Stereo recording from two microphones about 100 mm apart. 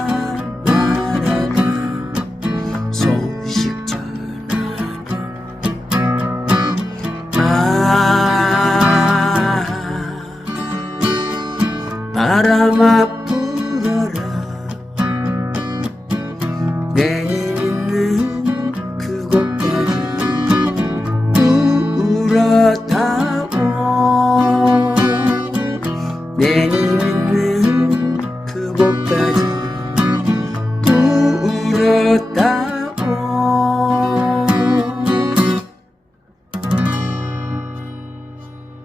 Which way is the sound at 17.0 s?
Centre (ahead or behind).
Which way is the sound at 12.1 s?
Centre (ahead or behind).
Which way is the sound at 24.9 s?
15° right (ahead or behind).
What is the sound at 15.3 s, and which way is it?
Music, 25° right (ahead or behind).